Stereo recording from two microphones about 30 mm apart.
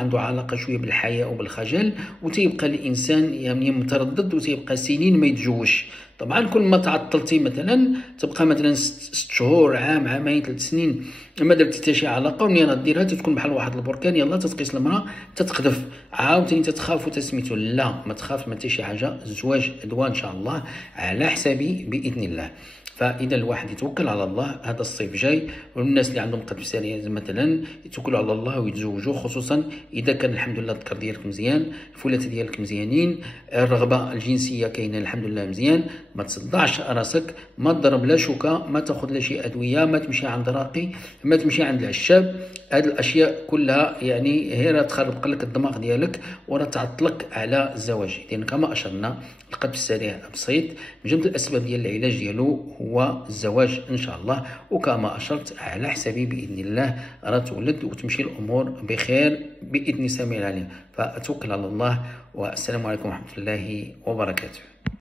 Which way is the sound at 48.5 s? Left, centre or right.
Left.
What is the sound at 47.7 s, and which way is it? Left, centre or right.
Speech, left.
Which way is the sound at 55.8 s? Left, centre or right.
Left.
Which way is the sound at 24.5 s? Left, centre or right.
Left.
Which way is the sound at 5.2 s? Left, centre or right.
Left.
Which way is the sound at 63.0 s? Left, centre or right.
Left.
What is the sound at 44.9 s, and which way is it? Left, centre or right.
Speech, left.